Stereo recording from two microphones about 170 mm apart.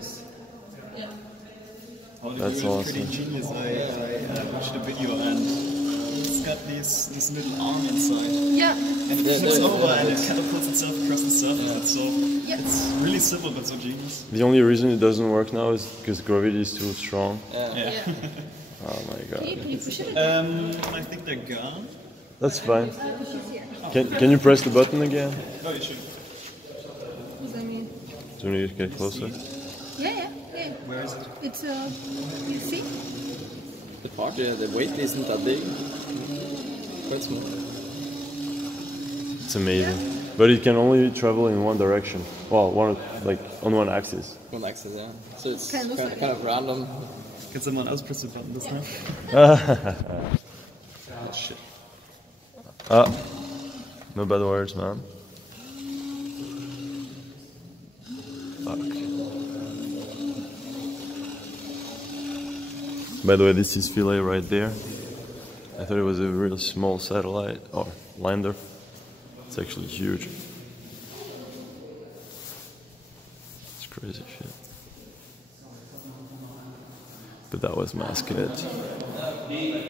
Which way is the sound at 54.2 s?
Centre (ahead or behind).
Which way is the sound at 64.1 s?
Centre (ahead or behind).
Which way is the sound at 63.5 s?
15° left (ahead or behind).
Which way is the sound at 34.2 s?
45° right (ahead or behind).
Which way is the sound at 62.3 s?
5° left (ahead or behind).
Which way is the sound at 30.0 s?
65° right (ahead or behind).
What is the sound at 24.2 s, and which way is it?
Speech, 5° left (ahead or behind).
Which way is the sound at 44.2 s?
40° right (ahead or behind).